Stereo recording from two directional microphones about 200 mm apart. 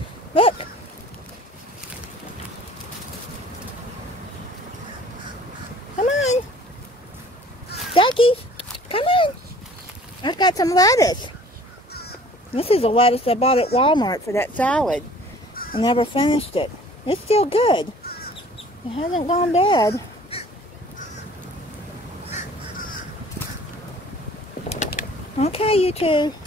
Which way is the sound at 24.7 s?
30° left (ahead or behind).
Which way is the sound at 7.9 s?
25° left (ahead or behind).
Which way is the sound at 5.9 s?
35° left (ahead or behind).